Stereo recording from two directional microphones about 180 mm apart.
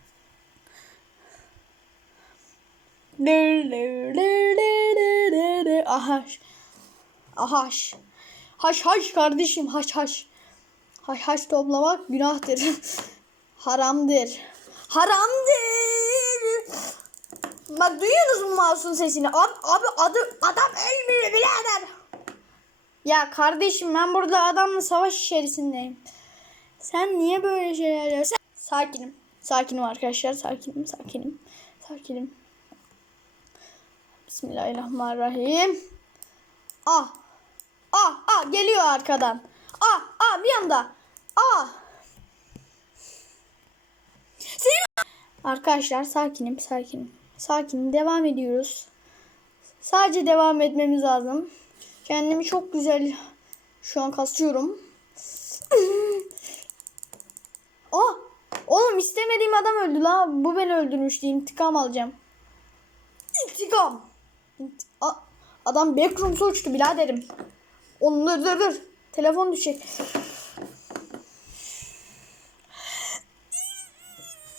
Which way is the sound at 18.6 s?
15° left (ahead or behind).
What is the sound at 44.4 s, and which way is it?
A woman's voice, 5° left (ahead or behind).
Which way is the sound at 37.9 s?
10° left (ahead or behind).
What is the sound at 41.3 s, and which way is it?
Speech, 15° left (ahead or behind).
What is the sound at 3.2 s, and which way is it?
Music, centre (ahead or behind).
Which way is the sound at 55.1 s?
15° left (ahead or behind).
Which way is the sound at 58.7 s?
10° left (ahead or behind).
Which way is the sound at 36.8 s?
15° left (ahead or behind).